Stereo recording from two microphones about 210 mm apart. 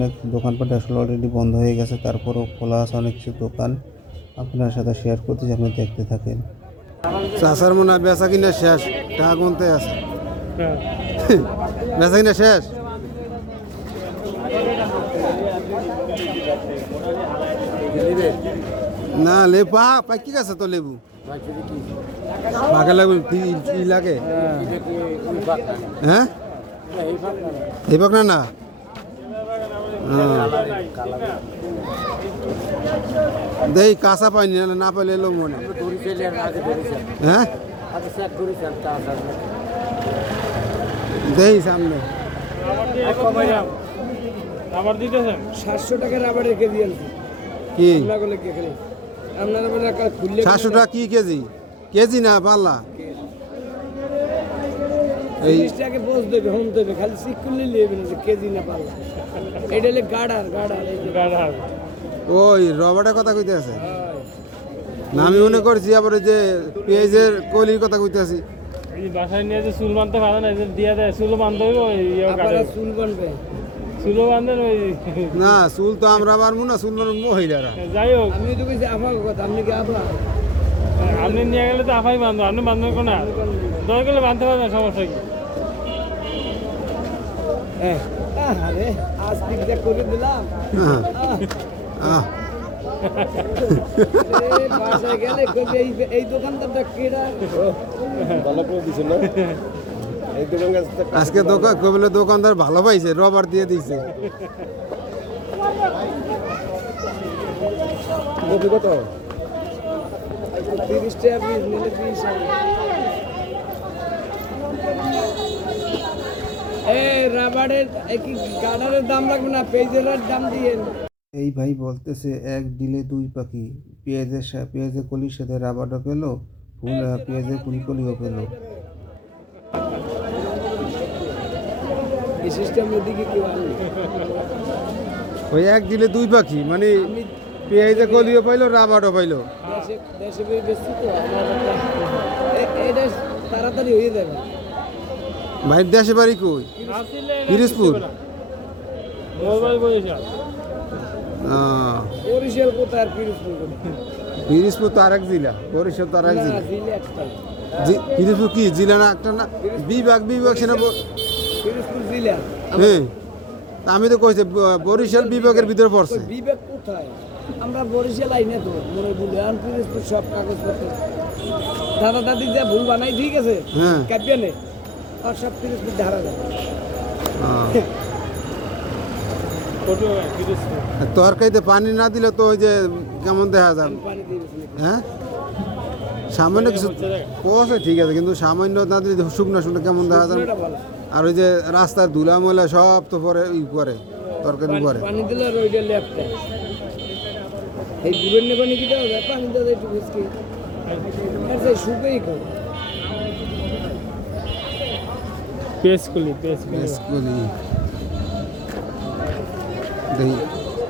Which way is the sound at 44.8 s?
30° right (ahead or behind).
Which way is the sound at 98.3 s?
30° right (ahead or behind).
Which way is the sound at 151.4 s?
80° right.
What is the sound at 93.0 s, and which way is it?
Speech, 35° right (ahead or behind).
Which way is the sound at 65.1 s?
75° right (ahead or behind).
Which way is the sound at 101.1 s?
75° right (ahead or behind).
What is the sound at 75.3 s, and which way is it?
Speech, 75° right (ahead or behind).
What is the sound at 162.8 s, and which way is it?
Speech, 80° right.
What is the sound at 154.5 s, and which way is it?
Speech, 75° right (ahead or behind).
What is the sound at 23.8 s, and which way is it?
Speech, 70° right (ahead or behind).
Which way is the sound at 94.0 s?
85° right.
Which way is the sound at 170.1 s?
30° right (ahead or behind).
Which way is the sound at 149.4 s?
30° right (ahead or behind).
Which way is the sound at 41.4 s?
70° right (ahead or behind).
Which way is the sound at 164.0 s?
75° right (ahead or behind).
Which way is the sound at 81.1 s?
35° right (ahead or behind).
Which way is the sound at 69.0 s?
45° right (ahead or behind).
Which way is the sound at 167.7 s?
30° right (ahead or behind).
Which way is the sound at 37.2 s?
75° right (ahead or behind).